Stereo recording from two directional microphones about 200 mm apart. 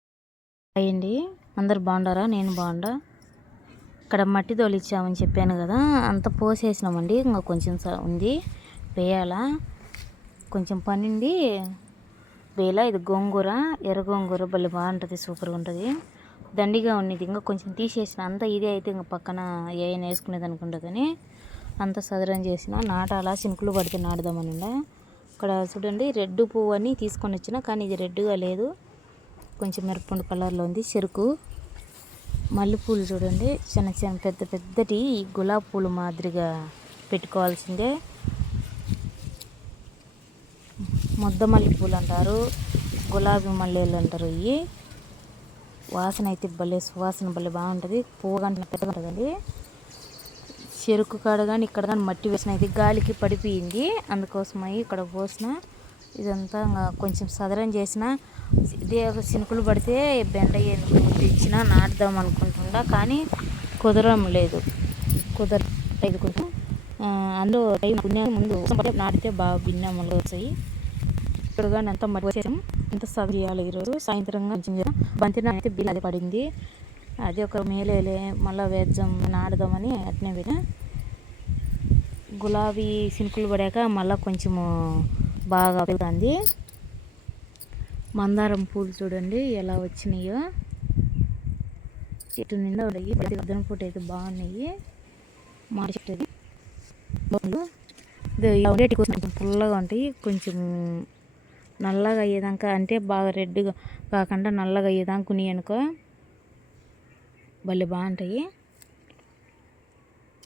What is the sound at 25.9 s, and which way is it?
Speech, 25° right (ahead or behind).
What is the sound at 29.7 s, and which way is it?
Speech, 25° right (ahead or behind).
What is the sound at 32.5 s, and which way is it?
Speech, 20° right (ahead or behind).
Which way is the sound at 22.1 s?
10° right (ahead or behind).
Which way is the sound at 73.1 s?
15° right (ahead or behind).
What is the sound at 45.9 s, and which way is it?
Speech, 10° right (ahead or behind).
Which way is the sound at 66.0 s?
5° left (ahead or behind).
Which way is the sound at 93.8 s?
15° right (ahead or behind).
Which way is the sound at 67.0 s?
30° right (ahead or behind).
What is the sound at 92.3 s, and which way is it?
Speech, 15° right (ahead or behind).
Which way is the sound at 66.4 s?
Centre (ahead or behind).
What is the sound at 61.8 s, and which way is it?
A woman's voice, centre (ahead or behind).